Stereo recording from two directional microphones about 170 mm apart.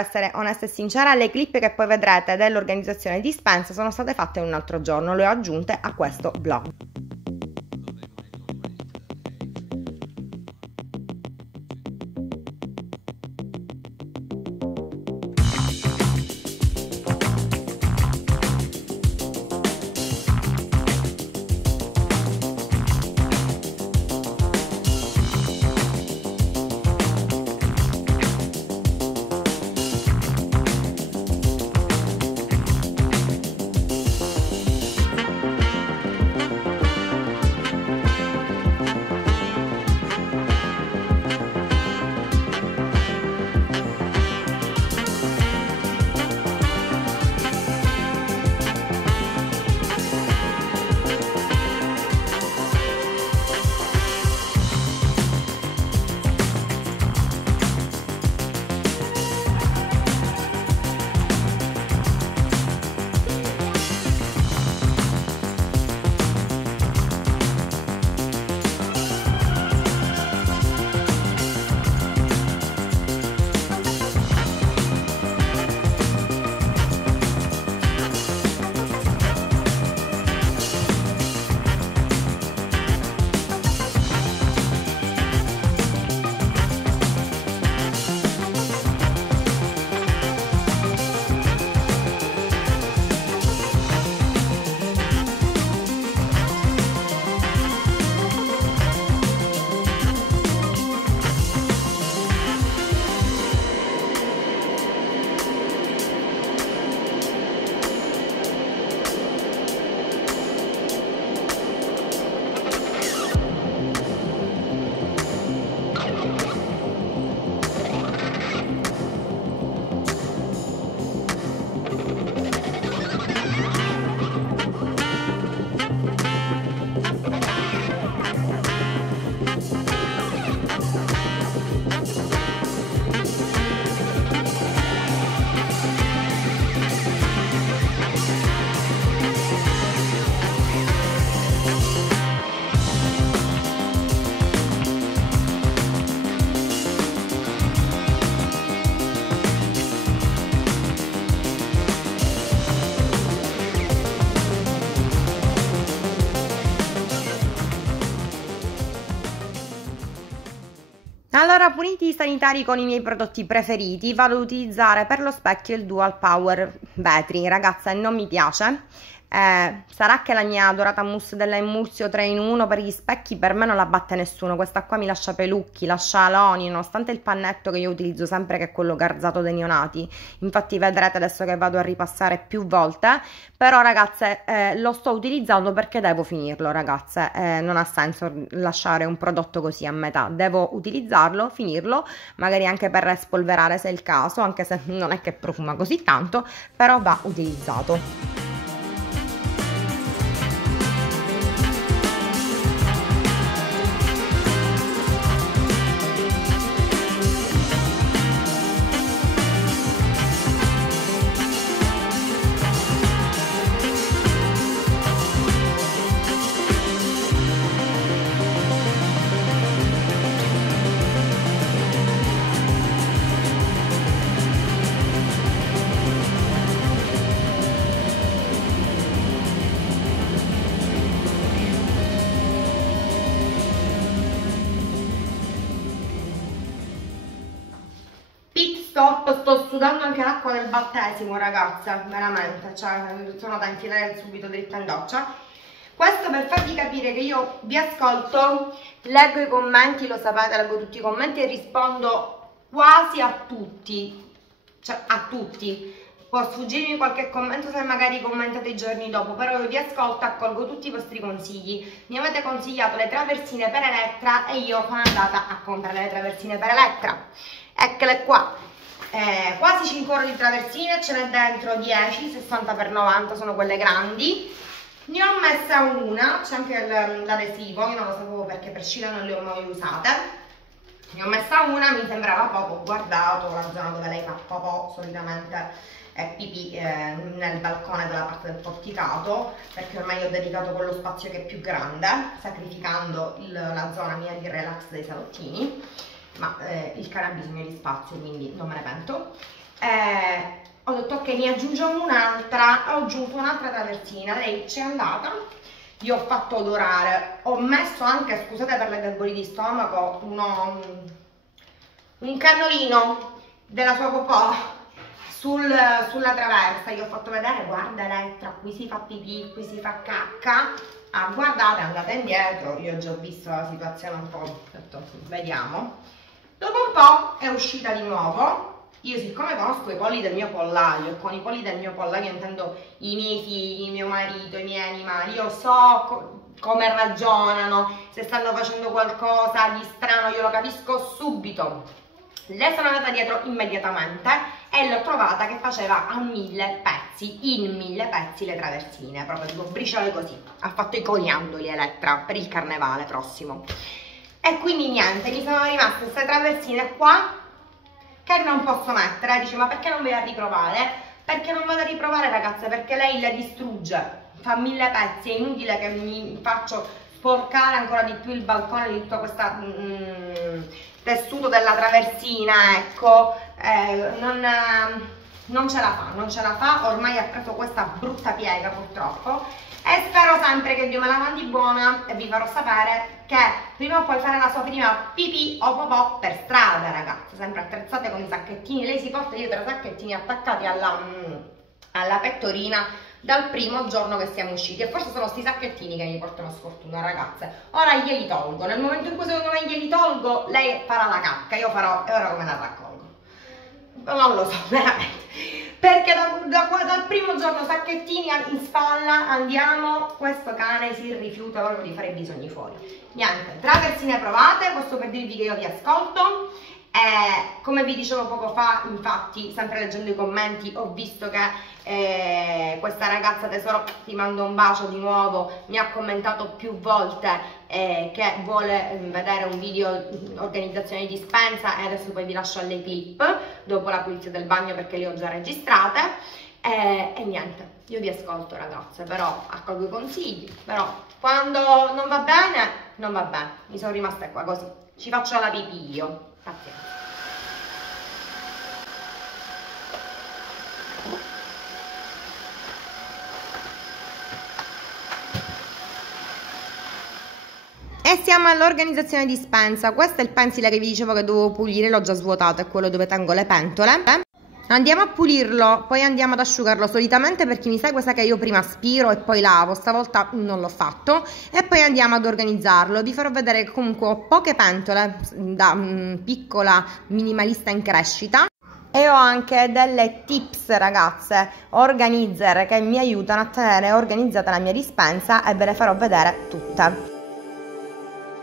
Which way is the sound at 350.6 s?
5° right (ahead or behind).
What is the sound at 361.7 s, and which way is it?
A woman's voice, centre (ahead or behind).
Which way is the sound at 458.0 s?
20° right (ahead or behind).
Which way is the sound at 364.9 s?
Centre (ahead or behind).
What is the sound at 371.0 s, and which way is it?
A woman's voice, centre (ahead or behind).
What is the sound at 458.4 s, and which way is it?
A woman's voice, 15° right (ahead or behind).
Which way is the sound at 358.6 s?
5° right (ahead or behind).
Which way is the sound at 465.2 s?
20° right (ahead or behind).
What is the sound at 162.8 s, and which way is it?
A woman's voice, 10° right (ahead or behind).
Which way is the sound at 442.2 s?
Centre (ahead or behind).